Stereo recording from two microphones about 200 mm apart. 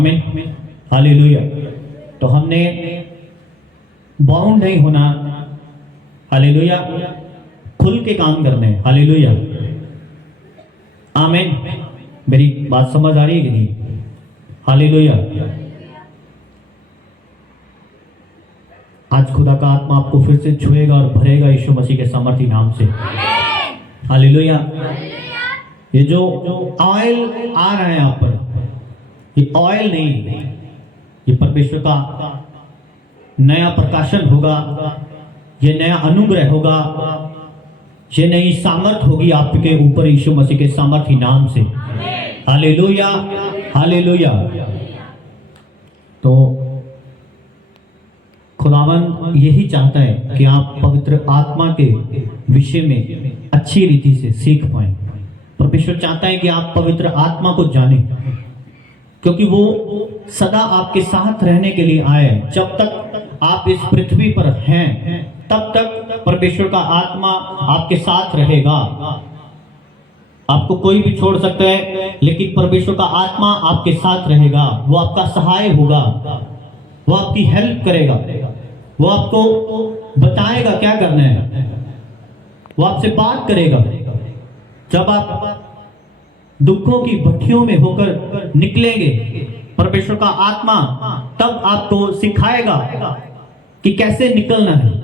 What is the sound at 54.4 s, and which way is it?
A man's voice, 45° right (ahead or behind).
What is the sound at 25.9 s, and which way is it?
A man's voice, 45° right (ahead or behind).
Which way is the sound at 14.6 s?
45° right (ahead or behind).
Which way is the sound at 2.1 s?
45° right (ahead or behind).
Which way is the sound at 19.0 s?
45° right (ahead or behind).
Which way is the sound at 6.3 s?
45° right (ahead or behind).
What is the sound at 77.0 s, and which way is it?
A man's voice, 45° right (ahead or behind).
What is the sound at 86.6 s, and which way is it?
A man's voice, 40° right (ahead or behind).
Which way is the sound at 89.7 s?
45° right (ahead or behind).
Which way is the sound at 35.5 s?
40° right (ahead or behind).